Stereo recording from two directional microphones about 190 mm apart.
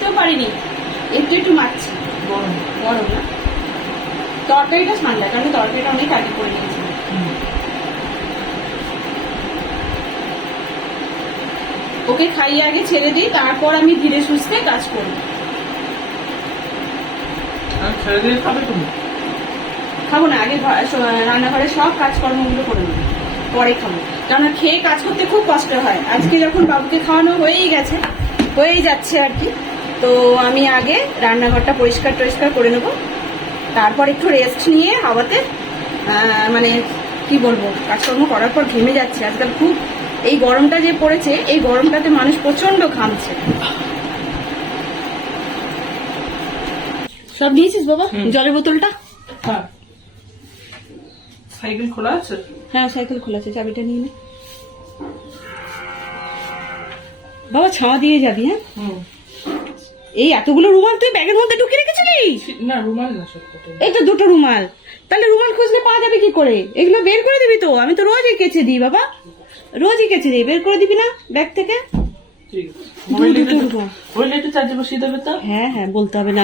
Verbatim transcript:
পারিনি, একটু একটু মারছি। গরম গরম না, তরকারিটা ঠান্ডা, কারণ তরকারিটা অনেক আগে করে নিয়েছি। ওকে খাইয়ে আগে ছেড়ে দিই, তারপর আমি ধীরে সুস্থে কাজ করবো। খাবো না, আগে রান্নাঘরে সব কাজকর্মগুলো করে নেবো, পরে খাবো। কারণ খেয়ে কাজ করতে খুব কষ্ট হয়। আজকে যখন বাবুকে খাওয়ানো হয়েই গেছে, হয়েই যাচ্ছে আর কি, তো আমি আগে রান্নাঘরটা পরিষ্কার টরিষ্কার করে নেবো, তারপর একটু রেস্ট নিয়ে হাওয়াতে মানে কি বলবো, কাজকর্ম করার পর ঘেমে যাচ্ছে। আজকাল খুব এই গরমটা যে পড়েছে, এই গরমটাতে মানুষ প্রচন্ড ঘামছে। সব নিয়েছিস বাবা? জলের বোতলটা? হ্যাঁ। সাইকেল খোলা আছে? হ্যাঁ সাইকেল খোলা আছে, চাবিটা নিয়ে নে বাবা, ছাওয়া দিয়ে যাবি। হ্যাঁ এই এতগুলো রুমাল তুই ব্যাগের মধ্যে ঢুকিয়ে রেখেছিলিস? না রুমাল না, এই তো দুটো রুমাল। তাহলে রুমাল খুঁজলে পাওয়া যাবে কি করে? এগুলো বের করে দিবি তো? আমি তো রোজই কেচে দিই বাবা, রোজই কেচে দিই। বের করে দিবি না ব্যাগ থেকে? হ্যাঁ হ্যাঁ বলতে হবে না।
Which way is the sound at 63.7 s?
40° left (ahead or behind).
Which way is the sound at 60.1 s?
30° left (ahead or behind).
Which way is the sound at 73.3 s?
35° left (ahead or behind).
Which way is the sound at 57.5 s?
40° left (ahead or behind).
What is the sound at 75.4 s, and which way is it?
A woman's voice, 35° left (ahead or behind).